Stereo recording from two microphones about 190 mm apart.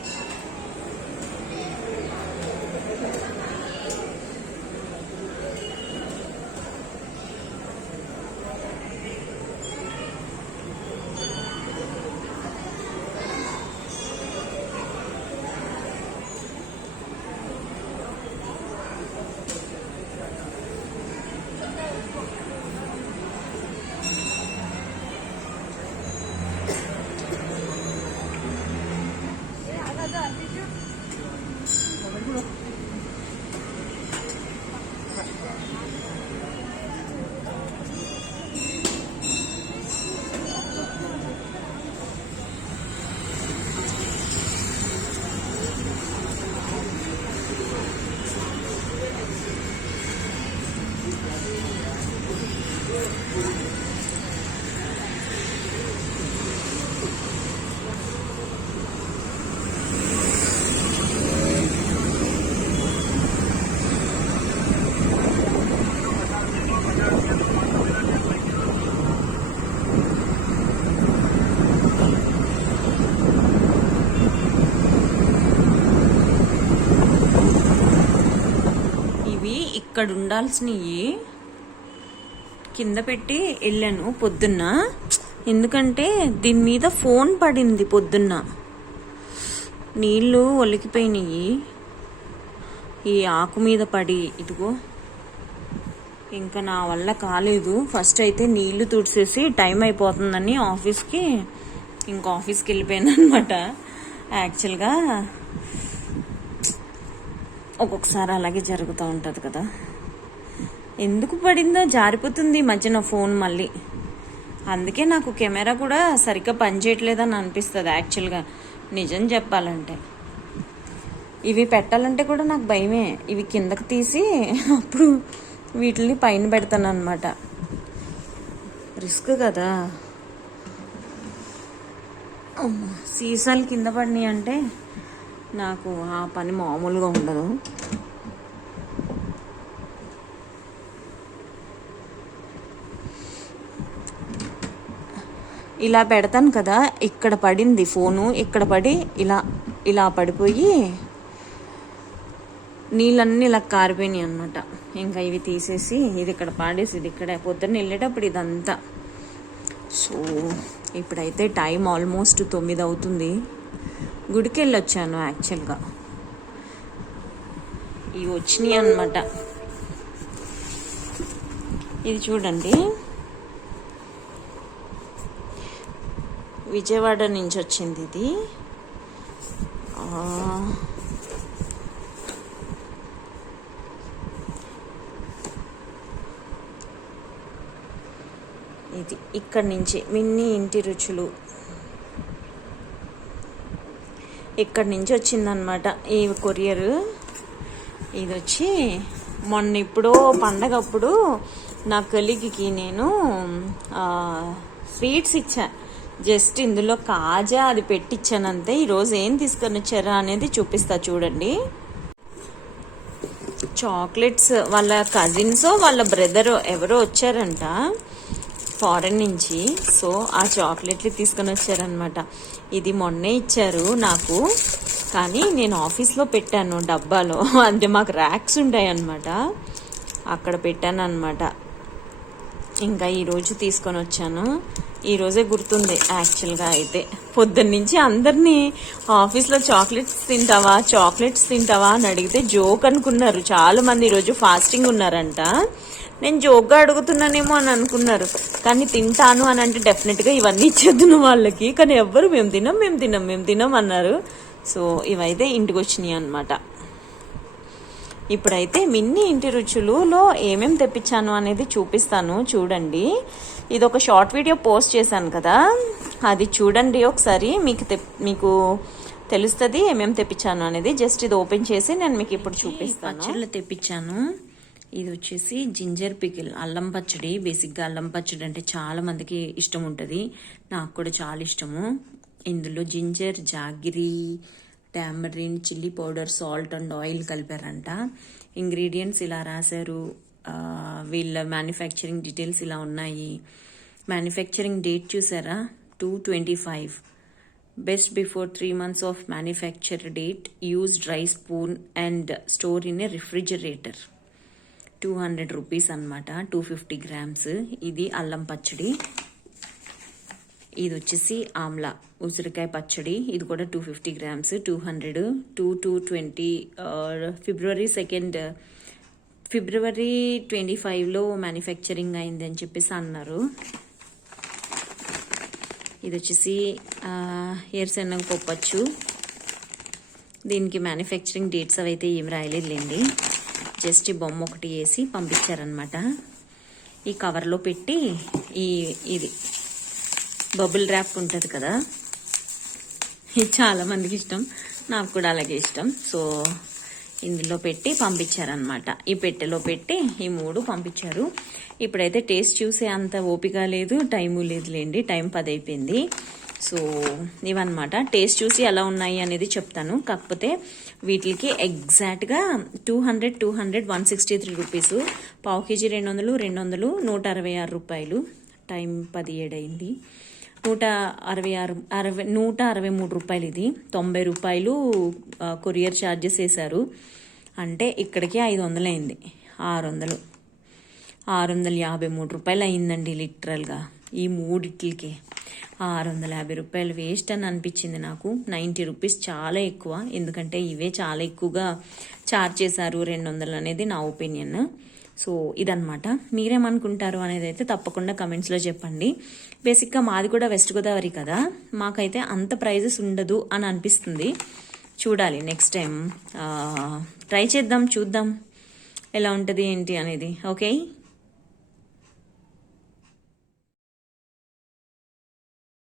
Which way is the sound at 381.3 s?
10° left (ahead or behind).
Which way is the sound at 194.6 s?
Centre (ahead or behind).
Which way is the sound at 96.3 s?
10° left (ahead or behind).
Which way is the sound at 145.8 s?
Centre (ahead or behind).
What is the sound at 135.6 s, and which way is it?
A woman's voice, 5° right (ahead or behind).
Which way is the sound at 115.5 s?
5° left (ahead or behind).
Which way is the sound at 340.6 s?
Centre (ahead or behind).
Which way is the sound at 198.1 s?
Centre (ahead or behind).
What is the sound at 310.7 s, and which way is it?
A woman's voice, 5° left (ahead or behind).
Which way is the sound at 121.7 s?
10° right (ahead or behind).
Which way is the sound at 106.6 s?
15° left (ahead or behind).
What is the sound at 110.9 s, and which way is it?
A woman's voice, 10° left (ahead or behind).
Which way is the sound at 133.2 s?
10° right (ahead or behind).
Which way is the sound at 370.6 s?
10° left (ahead or behind).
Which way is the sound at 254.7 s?
Centre (ahead or behind).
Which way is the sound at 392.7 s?
5° left (ahead or behind).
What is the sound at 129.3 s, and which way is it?
A woman's voice, centre (ahead or behind).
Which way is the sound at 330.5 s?
5° left (ahead or behind).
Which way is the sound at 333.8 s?
5° left (ahead or behind).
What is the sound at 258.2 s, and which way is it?
A woman's voice, centre (ahead or behind).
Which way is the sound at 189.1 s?
Centre (ahead or behind).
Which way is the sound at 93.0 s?
5° left (ahead or behind).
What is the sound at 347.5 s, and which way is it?
A woman's voice, 5° left (ahead or behind).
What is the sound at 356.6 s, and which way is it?
Speech, 15° right (ahead or behind).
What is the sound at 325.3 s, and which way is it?
Crumpling, 25° left (ahead or behind).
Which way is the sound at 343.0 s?
5° left (ahead or behind).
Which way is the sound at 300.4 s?
10° left (ahead or behind).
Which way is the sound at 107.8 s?
10° left (ahead or behind).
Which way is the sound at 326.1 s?
5° left (ahead or behind).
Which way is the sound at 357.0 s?
5° left (ahead or behind).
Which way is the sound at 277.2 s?
10° left (ahead or behind).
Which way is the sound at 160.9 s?
10° right (ahead or behind).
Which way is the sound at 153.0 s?
5° right (ahead or behind).